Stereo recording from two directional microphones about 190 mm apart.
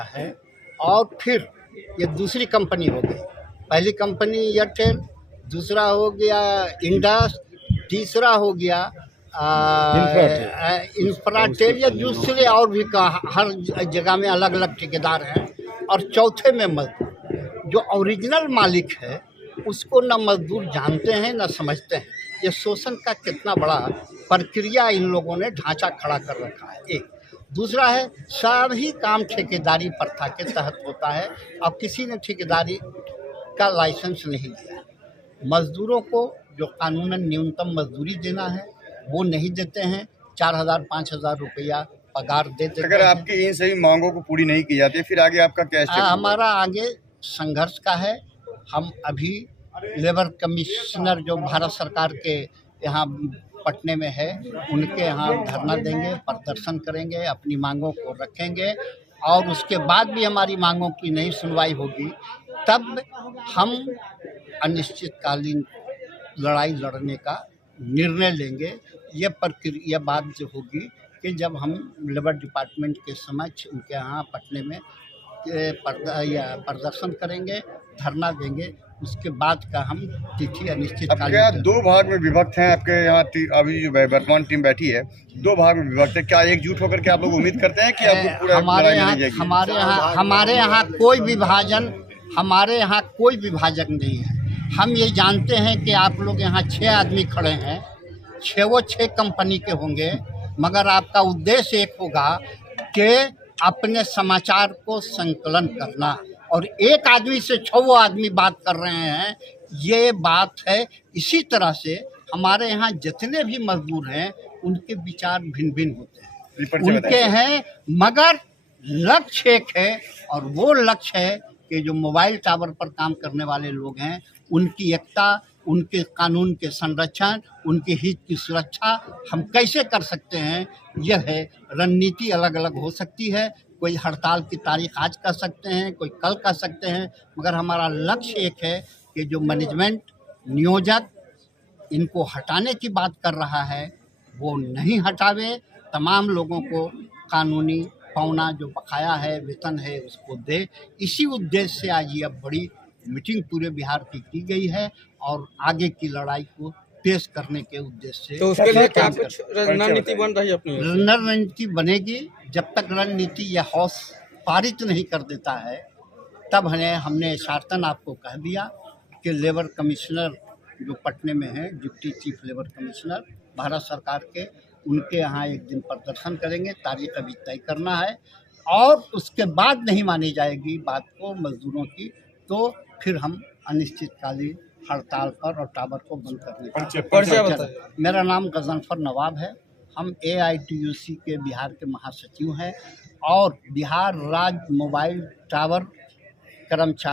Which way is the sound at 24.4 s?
25° left (ahead or behind).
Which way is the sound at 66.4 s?
Centre (ahead or behind).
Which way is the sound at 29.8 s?
5° left (ahead or behind).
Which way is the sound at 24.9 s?
5° left (ahead or behind).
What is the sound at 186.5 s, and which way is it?
Speech, 45° left (ahead or behind).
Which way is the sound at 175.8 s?
5° left (ahead or behind).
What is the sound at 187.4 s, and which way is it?
A man's voice, 5° left (ahead or behind).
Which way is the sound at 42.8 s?
65° left (ahead or behind).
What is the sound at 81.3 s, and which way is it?
Speech, 65° left (ahead or behind).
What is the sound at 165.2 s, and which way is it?
Speech, 25° left (ahead or behind).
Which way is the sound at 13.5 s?
25° left (ahead or behind).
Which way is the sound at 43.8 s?
60° left (ahead or behind).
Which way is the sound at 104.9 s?
25° left (ahead or behind).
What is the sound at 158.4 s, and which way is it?
Speech, 40° left (ahead or behind).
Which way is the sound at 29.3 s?
30° left (ahead or behind).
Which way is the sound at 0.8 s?
5° left (ahead or behind).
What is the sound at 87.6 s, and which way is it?
Speech, 65° left (ahead or behind).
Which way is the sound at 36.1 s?
5° left (ahead or behind).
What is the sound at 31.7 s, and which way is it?
A man's voice, 25° left (ahead or behind).